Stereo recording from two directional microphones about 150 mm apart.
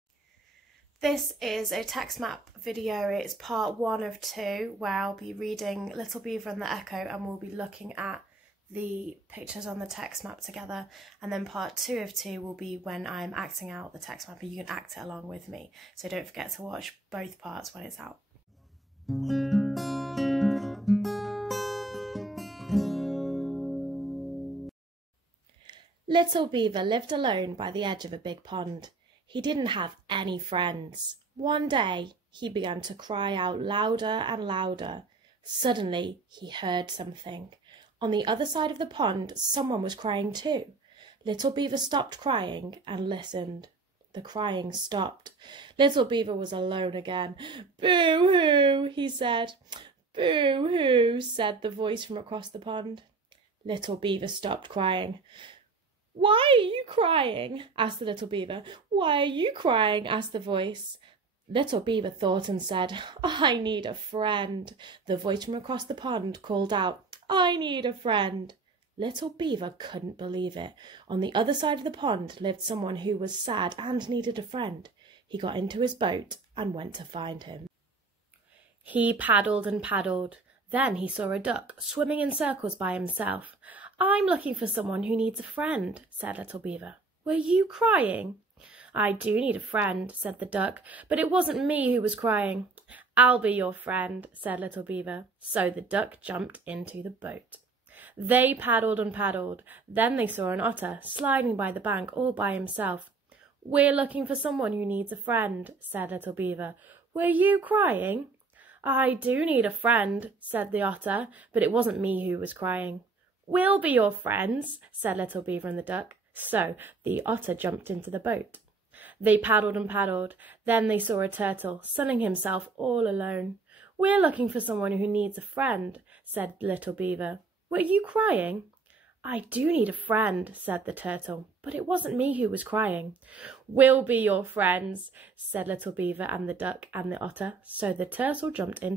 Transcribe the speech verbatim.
This is a text map video. It's part one of two where I'll be reading Little Beaver and the Echo and we'll be looking at the pictures on the text map together, and then part two of two will be when I'm acting out the text map and you can act it along with me. So don't forget to watch both parts when it's out. Little Beaver lived alone by the edge of a big pond. He didn't have any friends. One day, he began to cry out louder and louder. Suddenly, he heard something. On the other side of the pond, someone was crying too. Little Beaver stopped crying and listened. The crying stopped. Little Beaver was alone again. "Boo-hoo," he said. "Boo-hoo," said the voice from across the pond. Little Beaver stopped crying. "Why are you crying?" asked the little beaver. "Why are you crying?" asked the voice. Little Beaver thought and said, "I need a friend." The voice from across the pond called out, "I need a friend." Little Beaver couldn't believe it. On the other side of the pond lived someone who was sad and needed a friend. He got into his boat and went to find him. He paddled and paddled. Then he saw a duck swimming in circles by himself. "I'm looking for someone who needs a friend," said Little Beaver. "Were you crying?" "I do need a friend," said the duck, "but it wasn't me who was crying." "I'll be your friend," said Little Beaver. So the duck jumped into the boat. They paddled and paddled. Then they saw an otter sliding by the bank all by himself. "We're looking for someone who needs a friend," said Little Beaver. "Were you crying?" "I do need a friend," said the otter, "but it wasn't me who was crying." "We'll be your friends," said Little Beaver and the duck. So the otter jumped into the boat. They paddled and paddled. Then they saw a turtle sunning himself all alone. "We're looking for someone who needs a friend," said Little Beaver. "Were you crying?" "I do need a friend," said the turtle, "but it wasn't me who was crying." "We'll be your friends," said Little Beaver and the duck and the otter. So the turtle jumped into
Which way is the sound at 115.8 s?
10° right (ahead or behind).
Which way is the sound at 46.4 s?
30° right (ahead or behind).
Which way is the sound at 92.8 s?
10° right (ahead or behind).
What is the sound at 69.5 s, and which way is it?
Speech, 30° right (ahead or behind).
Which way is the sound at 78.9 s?
10° right (ahead or behind).